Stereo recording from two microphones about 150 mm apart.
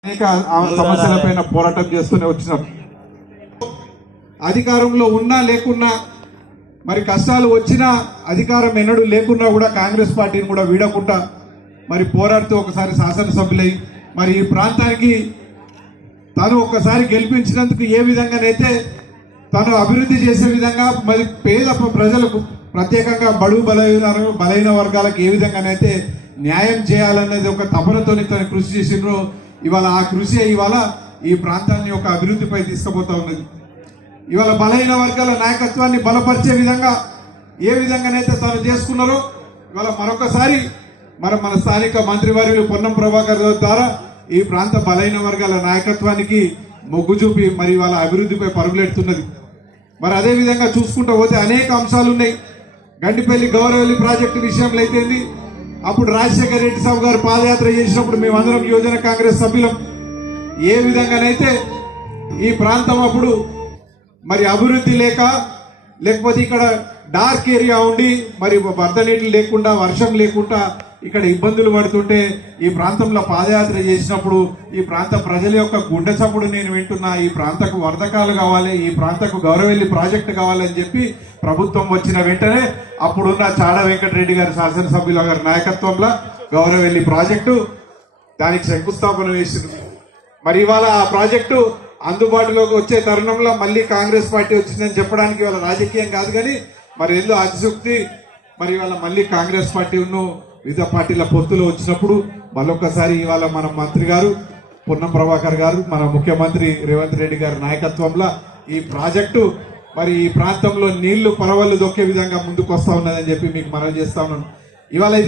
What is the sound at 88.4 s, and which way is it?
A man's voice, 25° right (ahead or behind).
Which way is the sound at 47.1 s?
25° right (ahead or behind).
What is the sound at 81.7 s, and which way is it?
A man's voice, 20° right (ahead or behind).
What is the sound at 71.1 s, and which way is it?
A man's voice, 20° right (ahead or behind).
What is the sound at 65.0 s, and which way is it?
A man's voice, 20° right (ahead or behind).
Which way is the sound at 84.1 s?
20° right (ahead or behind).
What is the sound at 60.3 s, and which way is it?
A man's voice, 25° right (ahead or behind).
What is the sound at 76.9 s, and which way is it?
A man's voice, 20° right (ahead or behind).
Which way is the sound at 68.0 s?
20° right (ahead or behind).